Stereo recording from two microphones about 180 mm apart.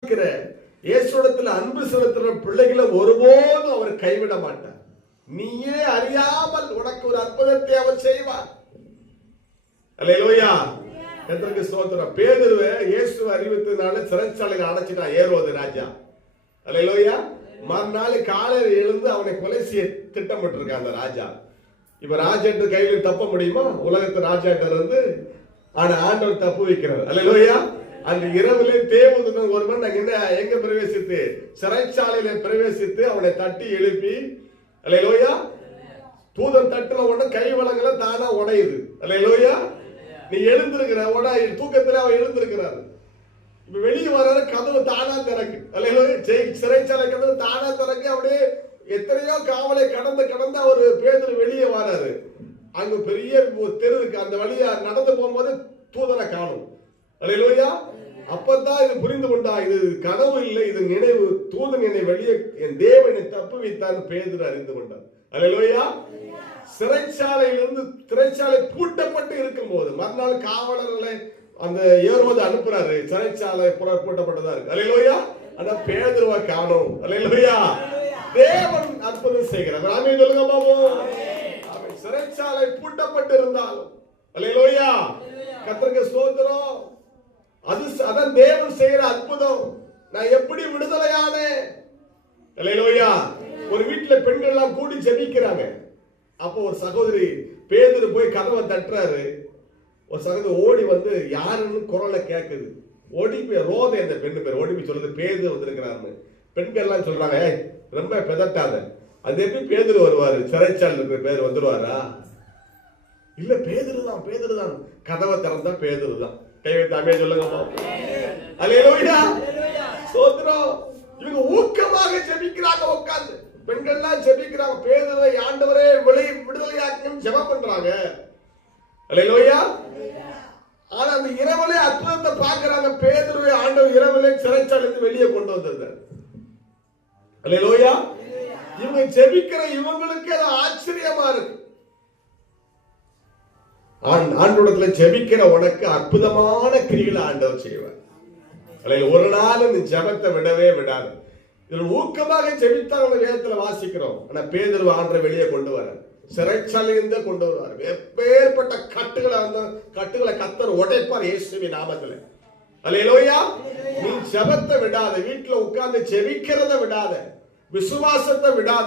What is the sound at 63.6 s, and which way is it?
A man's voice, 50° left (ahead or behind).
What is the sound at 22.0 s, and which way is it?
A man's voice, 50° left (ahead or behind).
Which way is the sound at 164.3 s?
55° left (ahead or behind).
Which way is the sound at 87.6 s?
50° left (ahead or behind).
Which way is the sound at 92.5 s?
50° left (ahead or behind).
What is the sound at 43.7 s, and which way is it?
A man's voice, 50° left (ahead or behind).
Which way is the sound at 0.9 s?
50° left (ahead or behind).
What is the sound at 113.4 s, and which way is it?
A man's voice, 50° left (ahead or behind).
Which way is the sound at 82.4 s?
50° left (ahead or behind).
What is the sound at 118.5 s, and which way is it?
A man's voice, 50° left (ahead or behind).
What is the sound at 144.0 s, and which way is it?
A man's voice, 50° left (ahead or behind).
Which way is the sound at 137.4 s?
50° left (ahead or behind).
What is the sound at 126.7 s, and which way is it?
Speech, 55° left (ahead or behind).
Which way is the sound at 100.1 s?
50° left (ahead or behind).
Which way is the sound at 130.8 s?
50° left (ahead or behind).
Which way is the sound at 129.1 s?
55° left (ahead or behind).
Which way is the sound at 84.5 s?
50° left (ahead or behind).